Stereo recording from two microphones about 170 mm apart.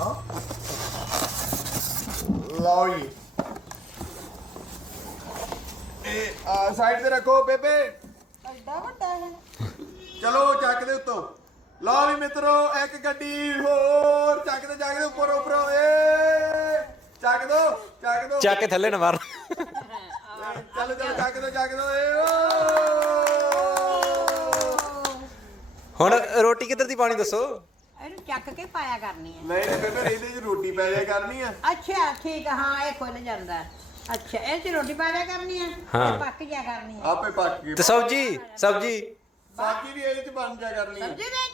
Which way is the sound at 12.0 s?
Centre (ahead or behind).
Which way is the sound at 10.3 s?
Centre (ahead or behind).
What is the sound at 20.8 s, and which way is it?
A man's voice, centre (ahead or behind).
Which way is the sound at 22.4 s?
Centre (ahead or behind).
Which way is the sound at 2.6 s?
20° left (ahead or behind).